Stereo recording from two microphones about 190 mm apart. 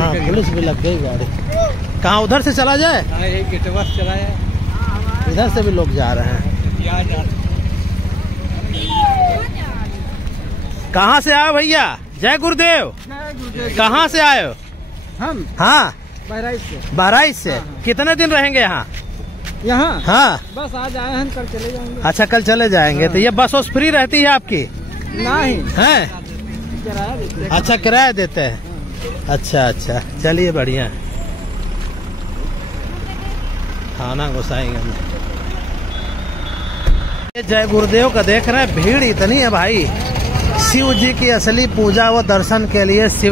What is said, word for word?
हाँ, पुलिस भी लग गई गाड़ी। कहाँ उधर से चला जाए? हाँ, ये गेटवा से चला जाए। इधर से भी लोग जा रहे हैं। कहाँ से आए भैया? जय गुरुदेव। कहाँ से आए हो? हम हाँ बहराइच से। बहराइच से। हाँ, हाँ। कितने दिन रहेंगे यहाँ? यहाँ हाँ बस आज आए हैं, कल चले जाएंगे। अच्छा, कल चले जाएंगे। हाँ। तो ये बस फ्री रहती है आपकी? नहीं है, किराया देते हैं। अच्छा, किराया देते हैं। हाँ। अच्छा अच्छा, चलिए बढ़िया। थाना गोसाईगंज। जय गुरुदेव का देख रहे हैं, भीड़ इतनी है भाई। शिव जी की असली पूजा व दर्शन के लिए शिव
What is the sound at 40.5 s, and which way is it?
Speech, 15° left (ahead or behind).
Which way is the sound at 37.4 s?
10° left (ahead or behind).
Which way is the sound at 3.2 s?
60° left (ahead or behind).